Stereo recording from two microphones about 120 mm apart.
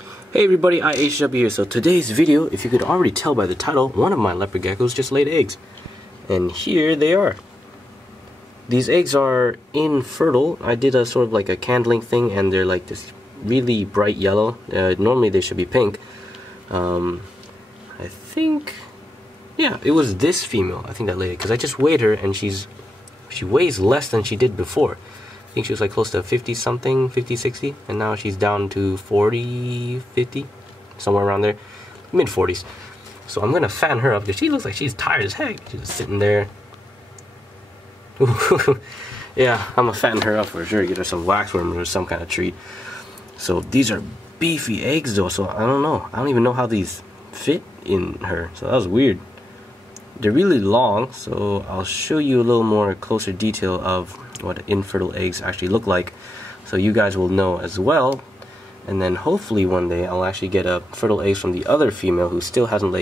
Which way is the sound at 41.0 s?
5° left (ahead or behind).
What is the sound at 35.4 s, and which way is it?
Speech, 10° right (ahead or behind).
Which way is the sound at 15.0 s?
20° right (ahead or behind).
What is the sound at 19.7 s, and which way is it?
Speech, centre (ahead or behind).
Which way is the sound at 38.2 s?
Centre (ahead or behind).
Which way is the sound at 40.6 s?
20° right (ahead or behind).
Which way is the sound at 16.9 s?
30° right (ahead or behind).